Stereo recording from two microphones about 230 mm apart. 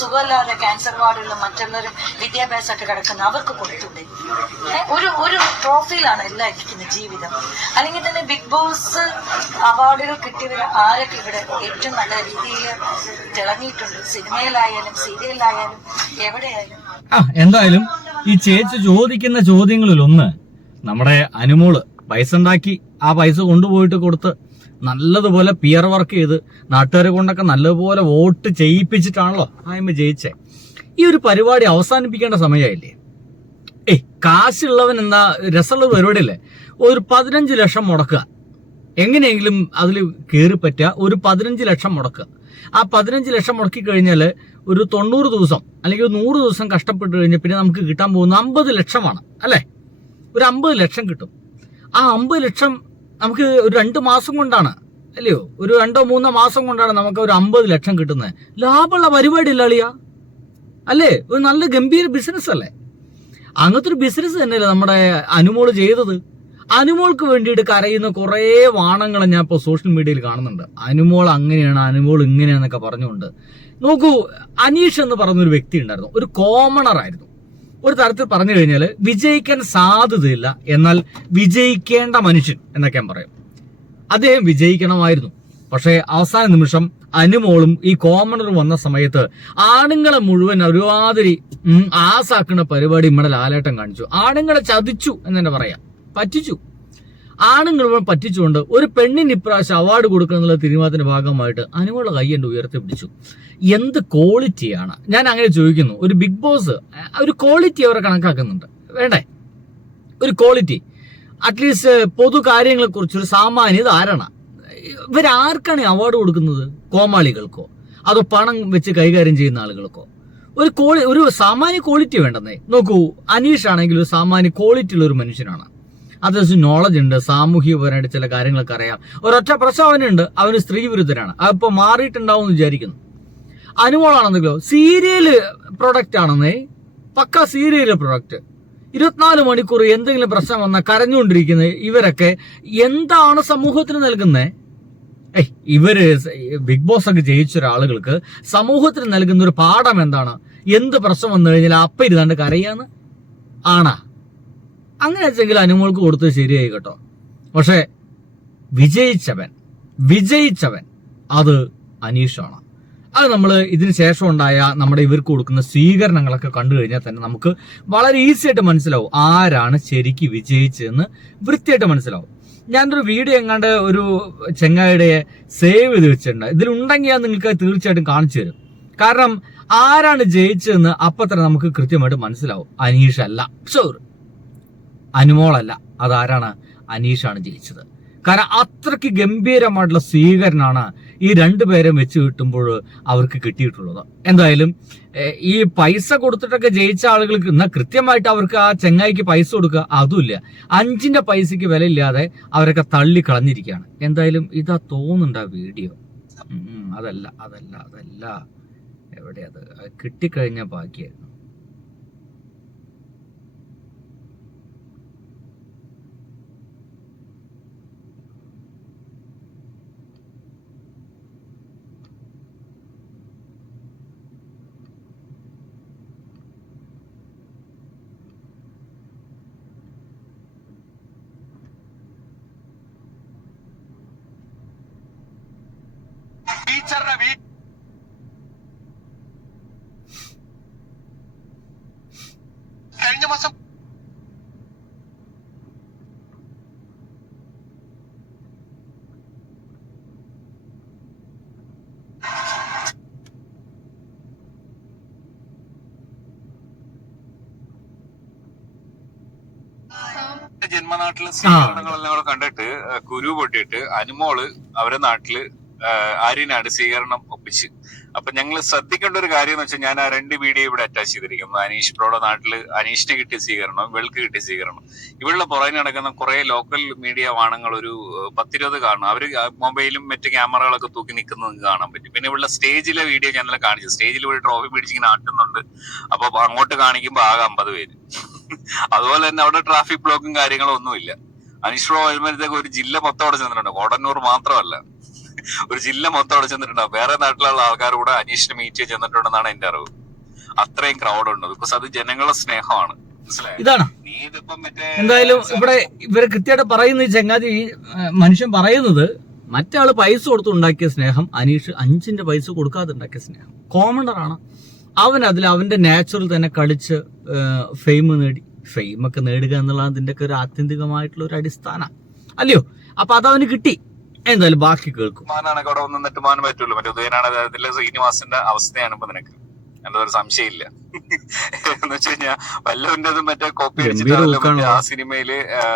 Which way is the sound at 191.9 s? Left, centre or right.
Centre.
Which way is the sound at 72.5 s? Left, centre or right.
Centre.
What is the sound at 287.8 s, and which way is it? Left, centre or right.
A man's voice, centre.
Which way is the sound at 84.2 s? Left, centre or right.
Centre.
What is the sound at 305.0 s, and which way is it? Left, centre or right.
A man's voice, centre.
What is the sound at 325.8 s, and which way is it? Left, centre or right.
Speech, centre.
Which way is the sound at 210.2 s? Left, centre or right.
Centre.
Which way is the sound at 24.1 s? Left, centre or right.
Centre.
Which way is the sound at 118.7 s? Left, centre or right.
Centre.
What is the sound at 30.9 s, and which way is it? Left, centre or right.
Speech, centre.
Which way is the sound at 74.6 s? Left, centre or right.
Centre.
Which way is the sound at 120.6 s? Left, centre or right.
Centre.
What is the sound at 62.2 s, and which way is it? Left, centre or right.
A man's voice, centre.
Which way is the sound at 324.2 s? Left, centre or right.
Centre.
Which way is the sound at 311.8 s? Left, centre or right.
Centre.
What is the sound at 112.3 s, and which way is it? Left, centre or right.
Speech, centre.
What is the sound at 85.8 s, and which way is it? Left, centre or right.
A man's voice, centre.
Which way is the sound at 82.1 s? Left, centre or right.
Centre.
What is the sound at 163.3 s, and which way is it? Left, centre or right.
A man's voice, centre.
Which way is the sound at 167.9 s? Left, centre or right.
Centre.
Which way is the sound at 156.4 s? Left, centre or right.
Centre.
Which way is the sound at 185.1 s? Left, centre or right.
Centre.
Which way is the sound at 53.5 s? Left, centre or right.
Centre.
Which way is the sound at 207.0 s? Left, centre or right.
Centre.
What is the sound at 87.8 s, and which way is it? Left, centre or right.
Speech, centre.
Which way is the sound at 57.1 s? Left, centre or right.
Centre.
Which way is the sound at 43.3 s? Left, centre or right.
Centre.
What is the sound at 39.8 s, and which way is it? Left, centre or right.
A man's voice, centre.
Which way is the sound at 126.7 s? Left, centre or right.
Centre.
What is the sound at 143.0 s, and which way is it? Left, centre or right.
Speech, centre.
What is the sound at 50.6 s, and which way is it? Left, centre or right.
A man's voice, centre.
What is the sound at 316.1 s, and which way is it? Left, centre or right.
A man's voice, centre.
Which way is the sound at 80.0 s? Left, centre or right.
Centre.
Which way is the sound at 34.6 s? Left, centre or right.
Centre.